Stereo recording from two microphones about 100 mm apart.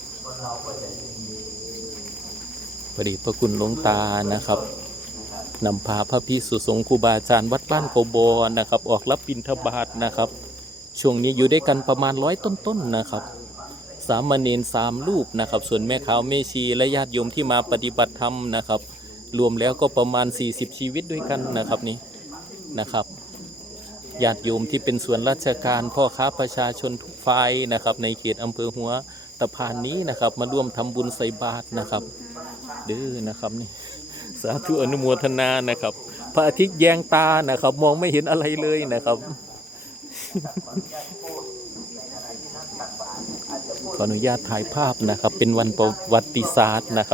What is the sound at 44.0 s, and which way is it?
Speech, 30° right (ahead or behind).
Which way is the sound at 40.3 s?
5° right (ahead or behind).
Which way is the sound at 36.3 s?
20° right (ahead or behind).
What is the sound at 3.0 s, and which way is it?
Speech, 40° right (ahead or behind).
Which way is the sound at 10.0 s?
35° right (ahead or behind).